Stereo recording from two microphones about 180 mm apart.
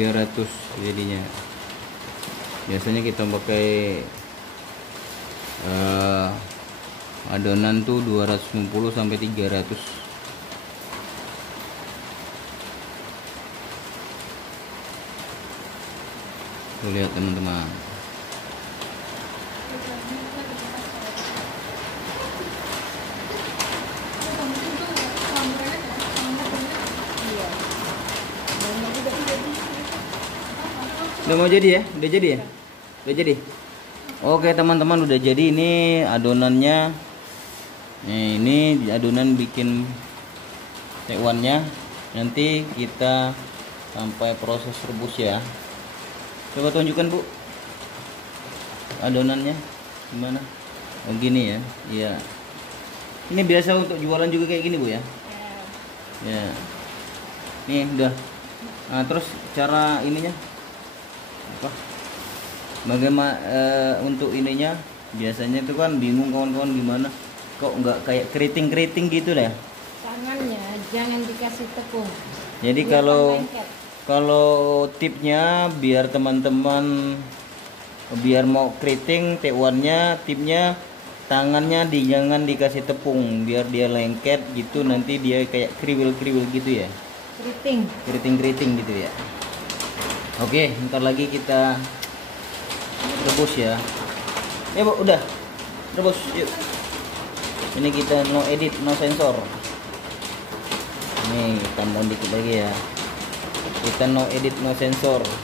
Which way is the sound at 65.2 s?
45° left (ahead or behind).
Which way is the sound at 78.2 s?
40° left (ahead or behind).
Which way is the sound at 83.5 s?
40° left (ahead or behind).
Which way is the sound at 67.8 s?
45° left (ahead or behind).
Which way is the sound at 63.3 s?
50° left (ahead or behind).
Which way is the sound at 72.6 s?
45° left (ahead or behind).